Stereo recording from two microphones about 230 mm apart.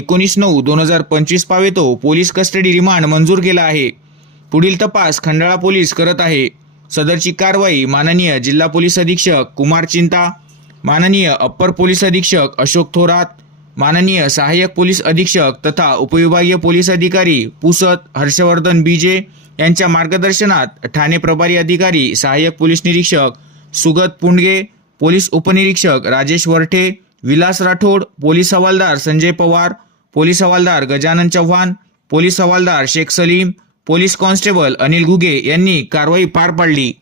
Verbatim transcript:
एकोणीस नऊ दोन हजार पंचवीस पावेतो पोलीस कस्टडी रिमांड मंजूर केला आहे। पुढील तपास खंडाळा पोलीस करत आहे। सदरची कारवाई माननीय जिल्हा पोलीस अधीक्षक कुमार चिंता, माननीय अप्पर पोलीस अधीक्षक अशोक थोरात, माननीय सहाय्यक पोलीस अधीक्षक तथा उपविभागीय पोलीस अधिकारी पुसद हर्षवर्धन बीजे यांच्या मार्गदर्शनात ठाणे प्रभारी अधिकारी सहाय्यक पोलीस निरीक्षक सुगत पुंडगे, पोलीस उपनिरीक्षक राजेश वरठे, विलास राठोड, पोलीस हवालदार संजय पवार, पोलीस हवालदार गजानन चव्हाण, पोलीस हवालदार शेख सलीम, पोलीस कॉन्स्टेबल अनिल घुगे यांनी कारवाई पार पाडली।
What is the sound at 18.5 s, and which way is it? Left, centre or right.
Speech, right.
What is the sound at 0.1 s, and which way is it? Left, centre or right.
Speech, right.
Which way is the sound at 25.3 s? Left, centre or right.
Right.